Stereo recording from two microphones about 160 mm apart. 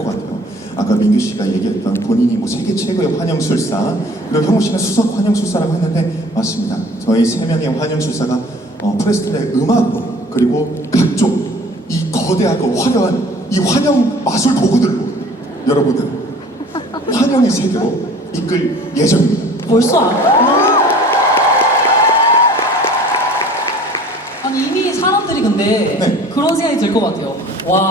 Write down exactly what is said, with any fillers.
같아요. 아까 민규 씨가 얘기했던 본인이 뭐 세계 최고의 환영술사, 그리고 형우 씨는 수석 환영술사라고 했는데 맞습니다. 저희 세 명의 환영술사가 어, 프레스텔의 음악으로 그리고 각종 이 거대하고 화려한 이 환영 마술 도구들로 여러분들 환영의 세계로 이끌 예정입니다. 벌써 아니 이미 사람들이 근데 네. 그런 생각이 들 것 같아요. 와.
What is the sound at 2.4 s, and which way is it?
Speech, 20° left (ahead or behind).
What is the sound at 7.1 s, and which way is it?
Speech, 20° left (ahead or behind).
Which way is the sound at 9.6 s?
15° left (ahead or behind).